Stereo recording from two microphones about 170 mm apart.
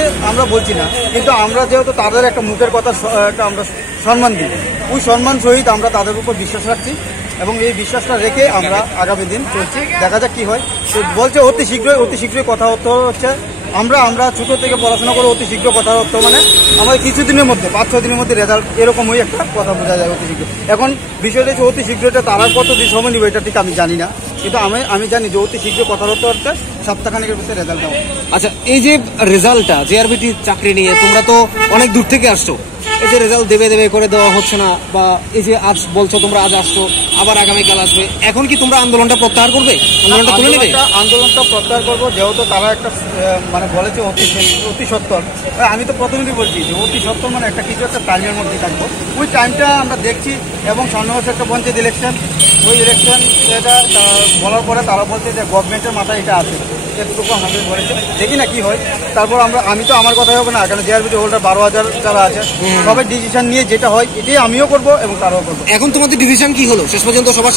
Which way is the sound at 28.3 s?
75° left (ahead or behind).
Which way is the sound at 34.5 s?
65° left (ahead or behind).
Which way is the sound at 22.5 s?
10° left (ahead or behind).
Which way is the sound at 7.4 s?
15° left (ahead or behind).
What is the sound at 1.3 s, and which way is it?
Speech, 10° left (ahead or behind).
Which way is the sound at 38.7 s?
75° left (ahead or behind).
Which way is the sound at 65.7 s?
60° left (ahead or behind).